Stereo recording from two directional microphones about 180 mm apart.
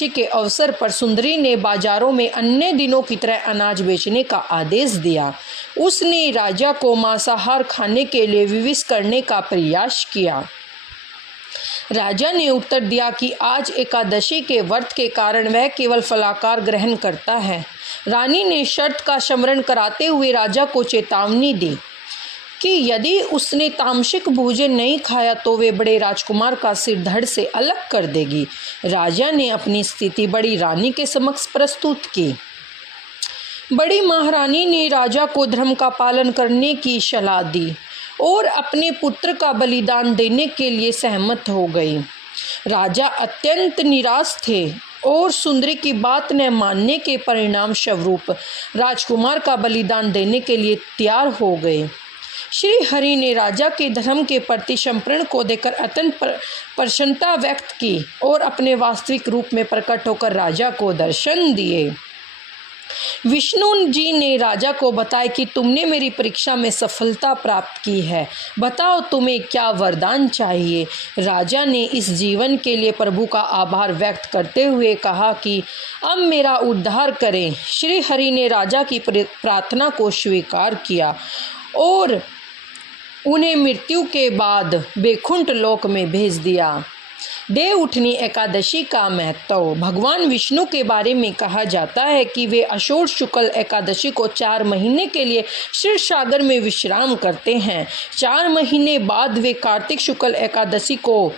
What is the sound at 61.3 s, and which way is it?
Speech, 50° right (ahead or behind).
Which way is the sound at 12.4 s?
35° right (ahead or behind).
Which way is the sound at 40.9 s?
40° right (ahead or behind).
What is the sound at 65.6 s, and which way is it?
Speech, 50° right (ahead or behind).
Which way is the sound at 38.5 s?
55° right (ahead or behind).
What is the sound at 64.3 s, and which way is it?
Speech, 40° right (ahead or behind).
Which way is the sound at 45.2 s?
35° right (ahead or behind).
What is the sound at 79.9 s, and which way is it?
Speech, 35° right (ahead or behind).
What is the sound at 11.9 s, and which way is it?
A woman's voice, 35° right (ahead or behind).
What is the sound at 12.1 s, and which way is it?
A woman's voice, 50° right (ahead or behind).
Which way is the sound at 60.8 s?
40° right (ahead or behind).